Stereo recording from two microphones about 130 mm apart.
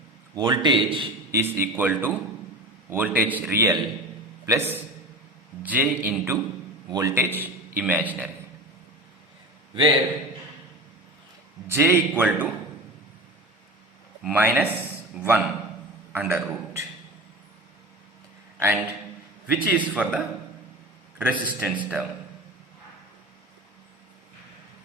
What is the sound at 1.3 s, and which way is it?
A man's voice, 20° right (ahead or behind).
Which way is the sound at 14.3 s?
15° right (ahead or behind).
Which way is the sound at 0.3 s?
35° right (ahead or behind).